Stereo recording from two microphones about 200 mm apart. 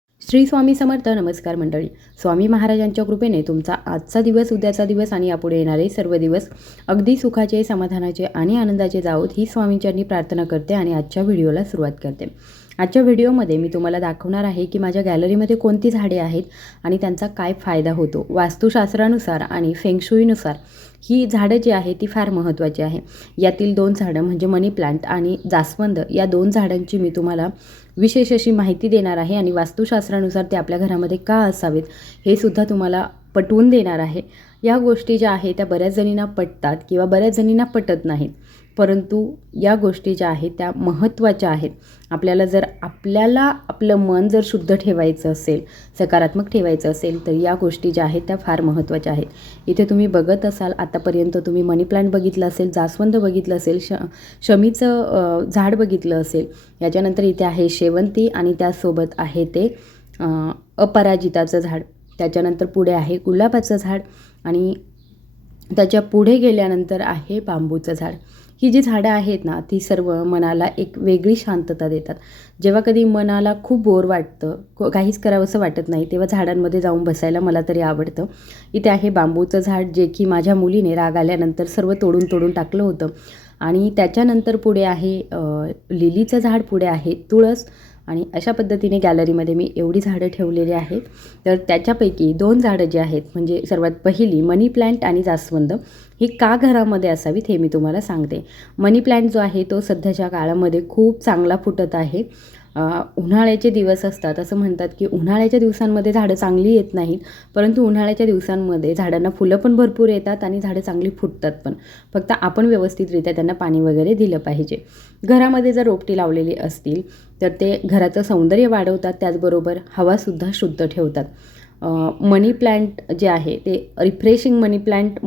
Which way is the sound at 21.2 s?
5° right (ahead or behind).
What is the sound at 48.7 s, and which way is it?
Speech, 20° right (ahead or behind).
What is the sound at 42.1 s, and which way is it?
A woman's voice, 5° right (ahead or behind).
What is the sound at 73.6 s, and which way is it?
Speech, 20° right (ahead or behind).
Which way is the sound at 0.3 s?
Centre (ahead or behind).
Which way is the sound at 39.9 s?
5° right (ahead or behind).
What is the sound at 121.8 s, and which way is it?
Speech, 15° right (ahead or behind).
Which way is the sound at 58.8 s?
25° right (ahead or behind).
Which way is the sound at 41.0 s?
10° right (ahead or behind).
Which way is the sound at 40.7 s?
20° right (ahead or behind).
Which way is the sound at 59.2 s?
10° right (ahead or behind).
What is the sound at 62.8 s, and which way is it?
A woman's voice, 10° right (ahead or behind).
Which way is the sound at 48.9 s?
10° right (ahead or behind).